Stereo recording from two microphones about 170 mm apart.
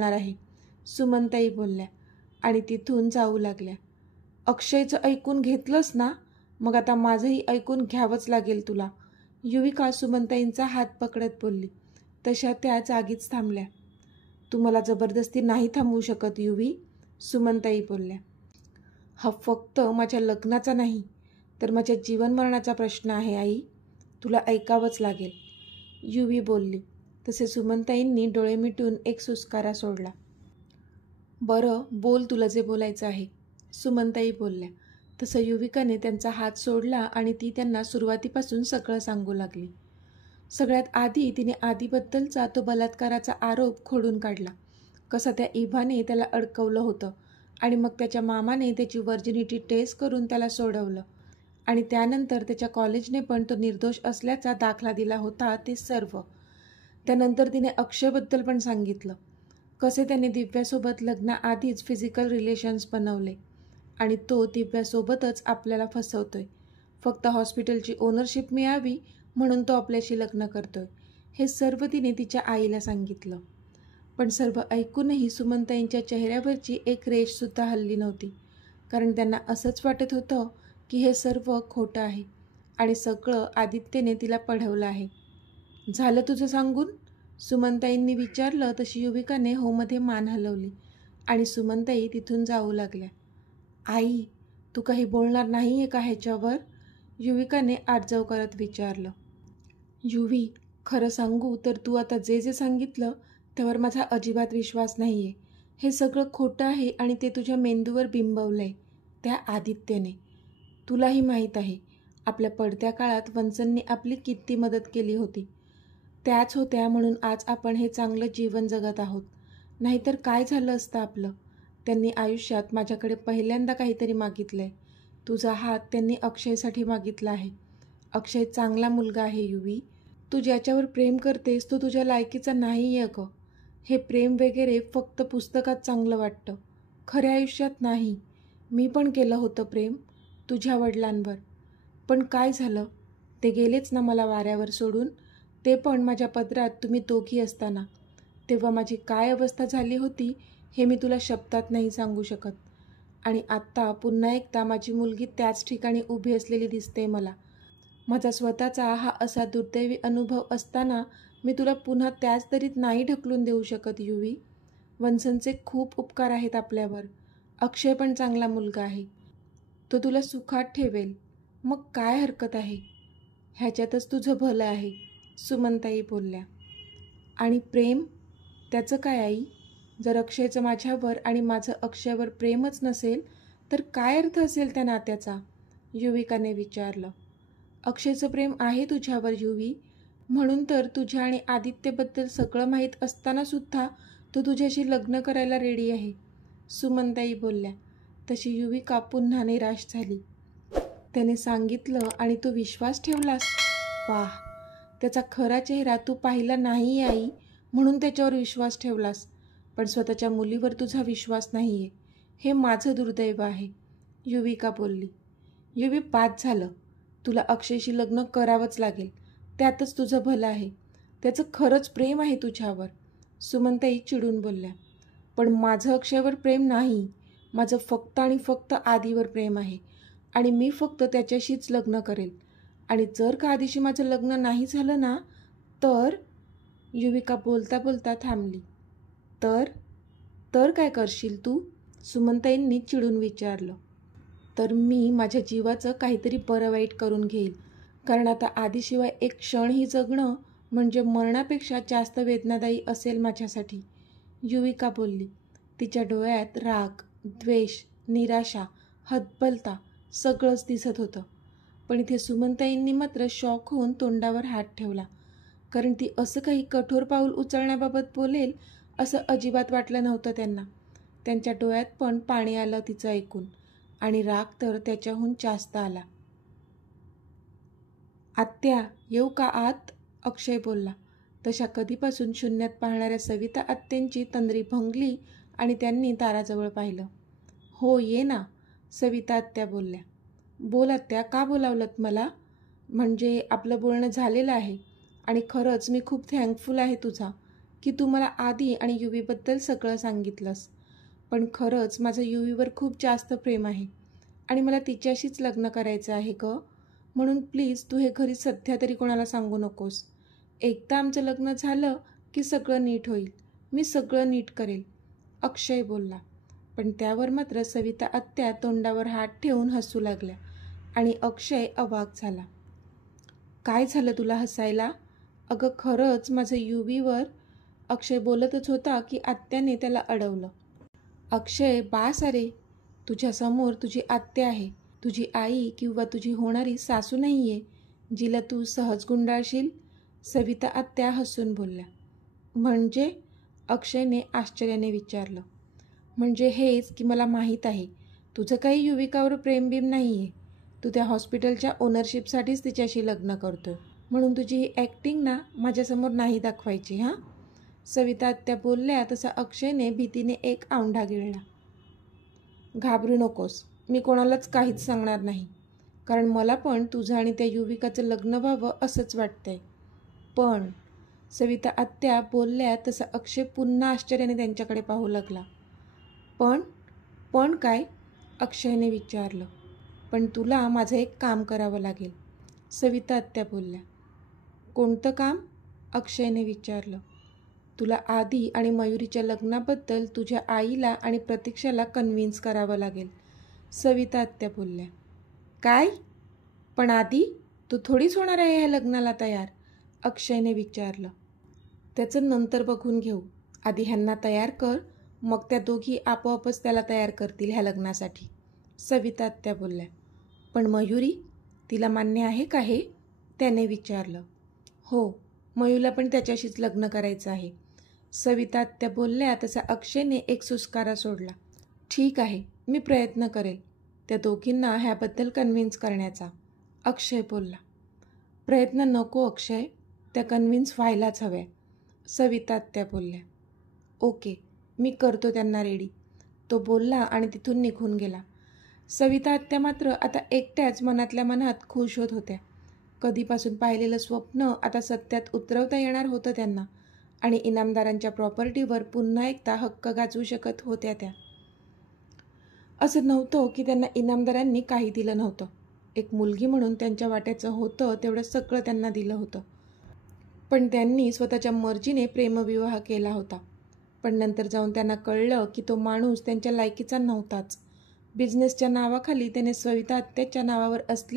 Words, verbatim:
आहे, सुमनताई बोलल्या आणि तिथून जाऊ लागल्या. अक्षयचं ऐकून घेतलंस ना, मग आता माझंही ऐकून घ्यावंच लागेल तुला, युविका सुमनताईंचा हात पकडत बोलली. तशा त्या जागीच थांबल्या. तू मला जबरदस्ती नाही थांबवू शकत युवी, सुमनताई बोलल्या. हा फक्त माझ्या लग्नाचा नाही तर माझ्या जीवनमरणाचा प्रश्न आहे आई, तुला ऐकावंच लागेल, युवी बोलली. तसे सुमनताईंनी डोळे मिटून एक सुस्कारा सोडला. बरं बोल, तुला जे बोलायचं आहे, सुमनताई बोलल्या. तसं युविकाने त्यांचा हात सोडला आणि ती त्यांना सुरुवातीपासून सगळं सांगू लागली. सगळ्यात आधी तिने आधीबद्दलचा तो बलात्काराचा आरोप खोडून काढला, कसा त्या इभाने त्याला अडकवलं होतं आणि मग त्याच्या मामाने त्याची व्हर्जिनिटी टेस्ट करून त्याला सोडवलं आणि त्यानंतर त्याच्या कॉलेजने पण तो निर्दोष असल्याचा दाखला दिला होता, ते सर्व. त्यानंतर तिने अक्षयबद्दल पण सांगितलं, कसे त्याने दिव्यासोबत लग्नाआधीच फिजिकल रिलेशन्स बनवले आणि तो दिव्यासोबतच आपल्याला फसवतोय, फक्त हॉस्पिटलची ओनरशिप मिळावी म्हणून तो आपल्याशी लग्न करतोय. हे सर्व तिने तिच्या आईला सांगितलं. पण सर्व ऐकूनही सुमनताईंच्या चेहऱ्यावरची एक रेषसुद्धा हलली नव्हती, कारण त्यांना असंच वाटत होतं की हे सर्व खोटं आहे आणि सगळं आदित्यने तिला पढवलं आहे. झालं तुझं सांगून, सुमनताईंनी विचारलं. तशी युविकाने होमध्ये मान हलवली आणि सुमनताई तिथून जाऊ लागल्या. आई, तू काही बोलणार नाही आहे का ह्याच्यावर, युविकाने आर्जव करत विचारलं. युवी, खरं सांगू तर तू आता जे जे सांगितलं त्यावर माझा अजिबात विश्वास नाही आहे. हे सगळं खोटं आहे आणि ते तुझ्या मेंदूवर बिंबवलं आहे त्या आदित्यने. तुलाही माहीत आहे आपल्या पडत्या काळात वंचनने आपली किती मदत केली होती. त्याच होत्या म्हणून आज आपण हे चांगलं जीवन जगत आहोत. नाहीतर काय झालं असतं आपलं. त्यांनी आयुष्यात माझ्याकडे पहिल्यांदा काहीतरी मागितलं आहे. तुझा हात त्यांनी अक्षयसाठी मागितला आहे. अक्षय चांगला मुलगा आहे युवी. तू ज्याच्यावर प्रेम करतेस तो तुझ्या लायकीचा नाही आहे गं. हे प्रेम वगैरे फक्त पुस्तकात चांगलं वाटतं, खऱ्या आयुष्यात नाही. मी पण केलं होतं प्रेम तुझ्या वडिलांवर, पण काय झालं, ते गेलेच ना मला वाऱ्यावर सोडून. ते पण माझ्या पदरात तुम्ही दोघी असताना. तेव्हा माझी काय अवस्था झाली होती हे मी तुला शब्दात नाही सांगू शकत. आणि आत्ता पुन्हा एकदा माझी मुलगी त्याच ठिकाणी उभी असलेली दिसते मला. माझा स्वतःचा हा असा दुर्दैवी अनुभव असताना मी तुला पुन्हा त्याच दरीत नाही ढकलून देऊ शकत युवी. वंचनचे खूप उपकार आहेत आपल्यावर. अक्षय पण चांगला मुलगा आहे, तो तुला सुखात ठेवेल. मग काय हरकत आहे, ह्याच्यातच तुझं भलं आहे, सुमनताई बोलल्या. आणि प्रेम, त्याचं काय आई. जर अक्षयचं माझ्यावर आणि माझं अक्षयवर प्रेमच नसेल तर काय अर्थ असेल त्या नात्याचा, युविकाने विचारलं. अक्षयचं प्रेम आहे तुझ्यावर युवी, म्हणून तर तुझ्या आणि आदित्यबद्दल सगळं माहीत असतानासुद्धा तो तुझ्याशी लग्न करायला रेडी आहे, सुमनताई बोलल्या. तशी युविका पुन्हा निराश झाली. त्याने सांगितलं आणि तू विश्वास ठेवलास. वाह, त्याचा खरा चेहरा तू पाहिला नाही आई, म्हणून त्याच्यावर विश्वास ठेवलास. पण स्वतःच्या मुलीवर तुझा विश्वास नाही आहे, हे माझं दुर्दैव आहे, युविका बोलली. युवी, बाद झालं. तुला अक्षयशी लग्न करावंच लागेल, त्यातच तुझं भलं आहे. त्याचं खरंच प्रेम आहे तुझ्यावर, सुमनताई चिडून बोलल्या. पण माझं अक्षयवर प्रेम नाही. माझं फक्त आणि फक्त आदीवर प्रेम आहे आणि मी फक्त त्याच्याशीच लग्न करेल. आणि जर का आधीशी माझं लग्न नाही झालं ना तर, युविका बोलता बोलता थांबली. तर तर काय करशील तू? सुमनताईंनी चिडून विचारलं. तर मी माझ्या जीवाचं काहीतरी बरं वाईट करून घेईल, कारण आता आधीशिवाय एक क्षणही जगणं म्हणजे मरणापेक्षा जास्त वेदनादायी असेल माझ्यासाठी, युविका बोलली. तिच्या डोळ्यात राग, द्वेष, निराशा, हतबलता सगळंच दिसत होतं. पण इथे सुमनताईंनी मात्र शॉक होऊन तोंडावर हात ठेवला, कारण ती असं काही कठोर पाऊल उचलण्याबाबत बोलेल असं अजिबात वाटलं नव्हतं त्यांना. त्यांच्या डोळ्यात पण पाणी आलं तिचं ऐकून, आणि राग तर त्याच्याहून जास्त आला. आत्या येऊ का आत? अक्षय बोलला. तशा कधीपासून शून्यात पाहणाऱ्या सविता आत्यांची तंद्री भंगली आणि त्यांनी दाराजवळ पाहिलं. हो ये ना, सविता आत्या बोलल्या. बोल आत्या, का बोलावलंत मला? म्हणजे आपलं बोलणं झालेलं आहे आणि खरंच मी खूप थँकफुल आहे तुझा की तू मला आधी आणि युवीबद्दल सगळं सांगितलंस. पण खरंच माझं युवीवर खूप जास्त प्रेम आहे आणि मला तिच्याशीच लग्न करायचं आहे ग. म्हणून प्लीज तू हे घरी सध्या तरी कोणाला सांगू नकोस. एकदा आमचं लग्न झालं की सगळं नीट होईल. मी सगळं नीट करेल, अक्षय बोलला. पण त्यावर मात्र सविता आत्या तोंडावर हात ठेवून हसू लागल्या आणि अक्षय अवाक झाला. काय झालं तुला हसायला? अगं खरंच माझं युवीवर, अक्षय बोलतच होता की आत्याने त्याला अडवलं. अक्षय बास, अरे तुझ्यासमोर तुझी आत्या आहे, तुझी आई किंवा तुझी होणारी सासू नाही आहे जिला तू सहज गुंडाळशील, सविता आत्या हसून बोलल्या. म्हणजे? अक्षयने आश्चर्याने विचारलं. म्हणजे हेच की मला माहीत आहे तुझं काही युविकावर प्रेमबिम नाही आहे. तू त्या हॉस्पिटलच्या ओनरशिपसाठीच तिच्याशी लग्न करतोय, म्हणून तुझी ही ॲक्टिंग ना माझ्यासमोर नाही दाखवायची हां, सविता आत्या बोलल्या. तसा अक्षयने भीतीने एक औंढा गिळला. घाबरू नकोस, मी कोणालाच काहीच सांगणार नाही, कारण मला पण तुझं आणि त्या युविकाचं लग्न व्हावं असंच वाटतंय. पण सविता आत्या बोलल्या. तसा अक्षय पुन्हा आश्चर्याने त्यांच्याकडे पाहू लागला. पण पण काय? अक्षयने विचारलं. पण तुला माझं एक काम करावं लागेल, सविता आत्या बोलल्या. कोणतं काम? अक्षयने विचारलं. तुला आधी आणि मयुरीच्या लग्नाबद्दल तुझ्या आईला आणि प्रतीक्षाला कन्व्हिन्स करावं लागेल, सविता आत्या बोलल्या. काय? पण आधी तू थोडीच होणार आहे ह्या लग्नाला तयार, अक्षयने विचारलं. त्याचं नंतर बघून घेऊ, आधी ह्यांना तयार कर, मग त्या दोघी आपोआपच त्याला तयार करतील ह्या लग्नासाठी, सविता आत्या बोलल्या. पण मयुरी, तिला मान्य आहे का हे? त्याने विचारलं. हो, मयूला पण त्याच्याशीच लग्न करायचं आहे, सविता आत्या बोलल्या. तसा अक्षयने एक सुस्कारा सोडला. ठीक आहे, मी प्रयत्न करेल त्या दोघींना ह्याबद्दल कन्व्हिन्स करण्याचा, अक्षय बोलला. प्रयत्न नको अक्षय, त्या कन्व्हिन्स व्हायलाच हव्या, सविता आत्या बोलल्या. ओके, मी करतो त्यांना रेडी, तो बोलला आणि तिथून निघून गेला. सविता आत्या मात्र आता एकट्याच मनातल्या मनात खुश होत होत्या. कधीपासून पाहिलेलं स्वप्न आता सत्यात उतरवता येणार होतं त्यांना, आणि इनामदारांच्या प्रॉपर्टीवर पुन्हा एकदा हक्क गाजवू शकत होत्या त्या. असं नव्हतं की त्यांना इनामदारांनी काही दिलं नव्हतं. एक मुलगी म्हणून त्यांच्या वाट्याचं होतं तेवढं सगळं त्यांना दिलं होतं. पण त्यांनी स्वतःच्या मर्जीने प्रेमविवाह केला होता. पण नंतर जाऊन त्यांना कळलं की तो माणूस त्यांच्या लायकीचा नव्हताच. बिझनेसच्या नावाखाली त्याने सविता आत्याच्या नावावर असले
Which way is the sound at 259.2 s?
45° right (ahead or behind).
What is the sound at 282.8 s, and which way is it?
A woman's voice, 45° right (ahead or behind).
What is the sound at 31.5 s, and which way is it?
A woman's voice, 45° right (ahead or behind).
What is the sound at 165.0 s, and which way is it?
Speech, 50° right (ahead or behind).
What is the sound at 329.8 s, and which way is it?
A woman's voice, 45° right (ahead or behind).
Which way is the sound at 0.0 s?
45° right (ahead or behind).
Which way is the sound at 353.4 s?
45° right (ahead or behind).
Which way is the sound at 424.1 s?
45° right (ahead or behind).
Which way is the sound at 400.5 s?
45° right (ahead or behind).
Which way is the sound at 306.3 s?
50° right (ahead or behind).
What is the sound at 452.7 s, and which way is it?
Speech, 45° right (ahead or behind).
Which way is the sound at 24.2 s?
45° right (ahead or behind).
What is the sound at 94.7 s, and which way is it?
A woman's voice, 55° right (ahead or behind).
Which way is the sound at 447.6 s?
45° right (ahead or behind).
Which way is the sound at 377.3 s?
50° right (ahead or behind).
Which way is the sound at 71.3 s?
55° right (ahead or behind).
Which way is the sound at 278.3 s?
45° right (ahead or behind).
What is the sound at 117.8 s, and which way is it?
Speech, 45° right (ahead or behind).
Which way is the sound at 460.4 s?
50° right (ahead or behind).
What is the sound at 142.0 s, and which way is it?
A woman's voice, 50° right (ahead or behind).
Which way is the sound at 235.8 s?
50° right (ahead or behind).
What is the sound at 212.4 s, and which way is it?
Speech, 50° right (ahead or behind).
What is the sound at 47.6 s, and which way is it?
Speech, 50° right (ahead or behind).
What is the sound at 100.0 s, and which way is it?
A woman's voice, 45° right (ahead or behind).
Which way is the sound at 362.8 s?
40° right (ahead or behind).